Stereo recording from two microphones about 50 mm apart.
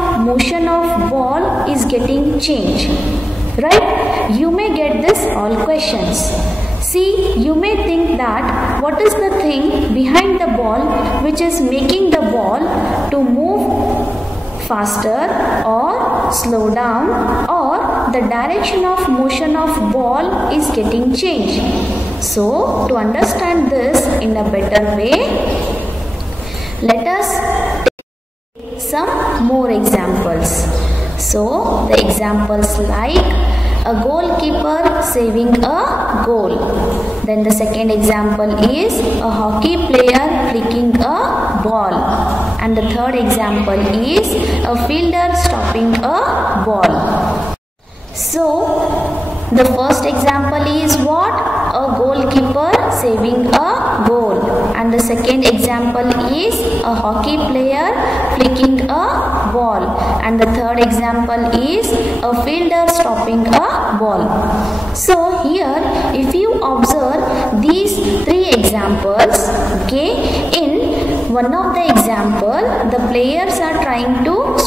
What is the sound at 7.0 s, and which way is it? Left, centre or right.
A woman's voice, centre.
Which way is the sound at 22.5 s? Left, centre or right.
Centre.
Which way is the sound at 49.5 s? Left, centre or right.
Centre.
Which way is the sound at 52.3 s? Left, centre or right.
Centre.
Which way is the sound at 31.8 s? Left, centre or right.
Centre.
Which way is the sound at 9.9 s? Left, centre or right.
Centre.